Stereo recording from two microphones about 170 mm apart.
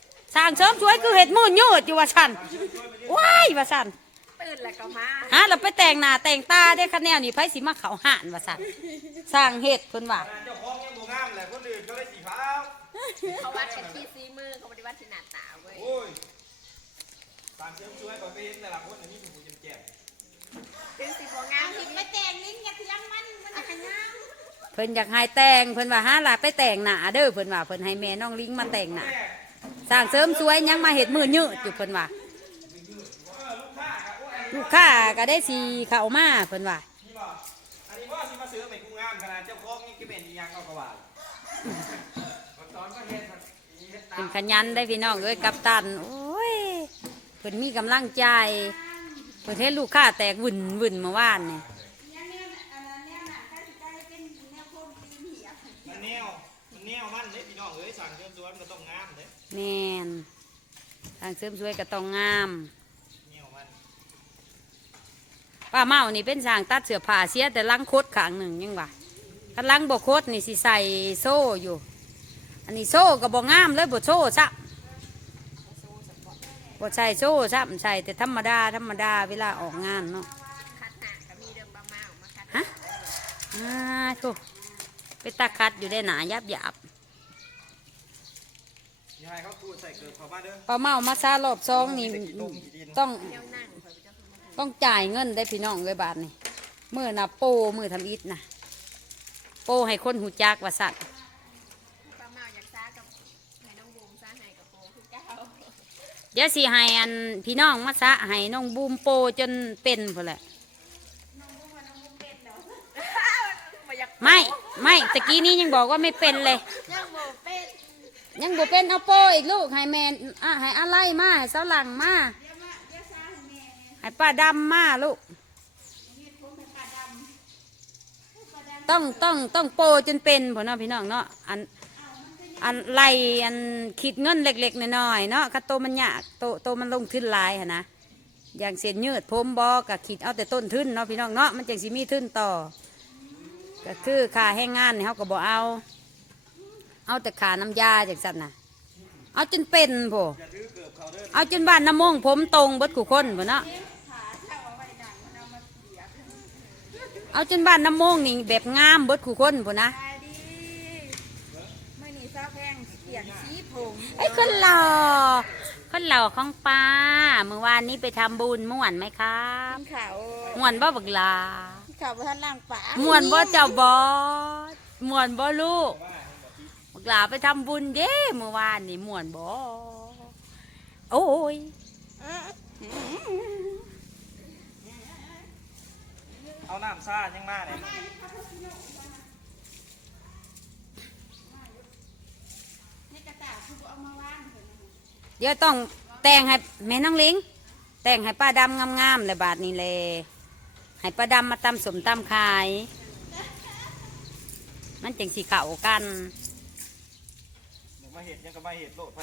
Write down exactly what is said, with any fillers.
สร้างเสริมช่วยคือเห็ดมือยืดอยู่ว่าฉันว้ายว่าฉันตื่นแล้วก็มาฮะเราไปแต่งหน้าแต่งตาได้คะแนนนี่ไพ่สีมาเขาห่านว่าฉันสร้างเห็ดเพิ่นว่าเจ้าของยังบ่งามแหละคนอื่นเขาได้สีขาวเขาวัดกันที่สีมือเขาไม่ได้วัดที่หน้าตาเว้ยโอ้ยสร้างเสริมช่วยก่อนไปเห็นแต่ละคนอันนี้มันแจ่มถึงสีบ่งามที่ไปแต่งลิ้นอยากยังมันมันอยากงามเพิ่นอยากให้แต่งเพิ่นว่าฮะล่ะไปแต่งหน้าเด้อเพิ่นว่าเพิ่นให้แม่น้องลิงมาแต่งหน้าสร้างเสริมสวยยังมาเห็ดมือยืดอยู่เพิ่นว่าลูกค้าก็ได้สีเข้ามาเพิ่นว่าอันนี้ว่าสิมาซื้อไปกูงามขนาดเจ้าของนี่กิเป็นยังเอากระบาดเป็นขยันได้พี่น้องเอ้ยกัปตันโอ้ยเพิ่นมีกำลังใจเพิ่นให้ลูกค้าแตกวุ่นวุ่นเมื่อวานนี่แม่นทางเสริมสวยก็ต้องงามป้าเมานี่เป็นสร้างตัดเสื้อผ้าเสียแต่ล้างโคตรข้างหนึ่งยังวะถ้าล้างบ่โคตรนี่สิใส่โซ่อยู่อันนี้โซ่ก็บ่งามเลยบ่โซ่ซะบ่ใส่โซ่ซะมันใส่แต่ธรรมดาธรรมดาเวลาออกงานเนาะฮะอ่าโธ่ไปตาคัดอยู่ได้หนายับยับพอเมามาซารอบซองนี่ต้องต้องจ่ายเงินได้พี่น้องเลยบาทนี่มือนะโปมือทำอิฐนะโปให้คนหูจักว่าสัตว์เดี๋ยวสิให้อันพี่น้องมาซะให้น้องบูมโปจนเป็นพอแหละไม่ไม่ตะกี้นี้ยังบอกว่าไม่เป็นเลยยังบ่เป็นเอาโปอีกลูกให้แมนอ่ะให้อะไรมาให้เสาหลังมาให้ป้าดำมาลูกต้องต้องต้องโปจนเป็นพ่อเนาะพี่น้องเนาะอันอันไล่อันคิดเงินเล็กๆน้อยๆเนาะคันโตมันยากโตโตมันลงทุนหลายหั่นนะอย่างเส้นยืดผมบอกะคิดเอาแต่ต้นทุนเนาะพี่น้องเนาะมันจังสิมีทุนต่อก็คือค่าแรงงานนี่เขาก็บ่เอาเอาแต่ขาน้ำยาจากสัตว์นะเอาจนเป็นพอเอาจนบ้านน้ำมงผมตรงเบิดขู่คนพอเนาะเอาจนบ้านน้ำมงนี่แบบงามเบิดขู่คนพอนะไอ้คนหล่อคนหล่อของป้าเมื่อวานนี้ไปทำบุญม่วนไหมครับม่วนบ่บักลาม่วนบ่เจ้าบอสม่วนบ่ลูกบักลาไปทำบุญเด้เมื่อวานนี่ม่วนบ่โอ้ยเอาน้ำซ่ายังมาเลยเดี๋ยวต้องแต่งให้แม่น้องลิงแต่งให้ป้าดำงามๆเลยบาทนี้เลยให้ป้าดำมาตำสมตำขายมันจังสีเก่ากันมาเห็ดยังก็มาเห็ดโลด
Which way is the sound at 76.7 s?
10° right (ahead or behind).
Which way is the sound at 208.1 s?
15° right (ahead or behind).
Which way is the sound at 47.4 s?
15° right (ahead or behind).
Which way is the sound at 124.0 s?
10° right (ahead or behind).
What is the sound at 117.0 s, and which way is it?
Speech, 5° left (ahead or behind).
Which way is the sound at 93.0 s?
20° right (ahead or behind).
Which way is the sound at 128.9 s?
25° right (ahead or behind).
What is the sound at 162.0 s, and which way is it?
Vehicle, 15° right (ahead or behind).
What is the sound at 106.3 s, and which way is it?
A woman's voice, centre (ahead or behind).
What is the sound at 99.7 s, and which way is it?
A woman's voice, 5° right (ahead or behind).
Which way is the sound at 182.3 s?
15° right (ahead or behind).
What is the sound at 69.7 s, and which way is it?
Speech, 10° right (ahead or behind).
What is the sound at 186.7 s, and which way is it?
Speech, 20° right (ahead or behind).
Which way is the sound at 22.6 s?
40° left (ahead or behind).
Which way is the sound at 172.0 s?
20° right (ahead or behind).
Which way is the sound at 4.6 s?
15° right (ahead or behind).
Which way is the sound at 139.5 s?
15° right (ahead or behind).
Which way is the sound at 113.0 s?
15° right (ahead or behind).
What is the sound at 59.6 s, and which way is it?
Speech, 15° right (ahead or behind).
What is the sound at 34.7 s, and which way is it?
Speech, 15° right (ahead or behind).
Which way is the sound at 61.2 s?
5° right (ahead or behind).